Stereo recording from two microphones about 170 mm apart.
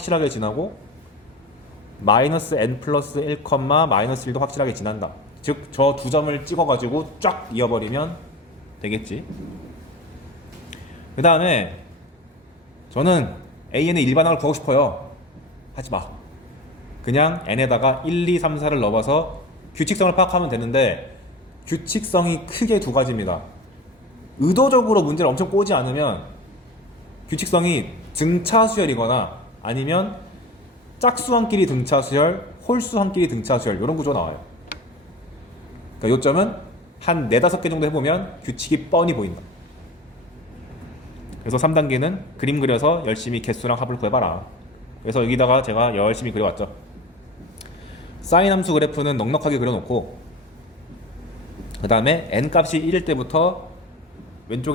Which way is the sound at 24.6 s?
35° left (ahead or behind).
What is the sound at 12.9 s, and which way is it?
A man's voice, 40° left (ahead or behind).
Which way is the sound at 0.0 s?
30° left (ahead or behind).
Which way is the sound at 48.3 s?
40° left (ahead or behind).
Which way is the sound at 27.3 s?
35° left (ahead or behind).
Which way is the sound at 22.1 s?
30° left (ahead or behind).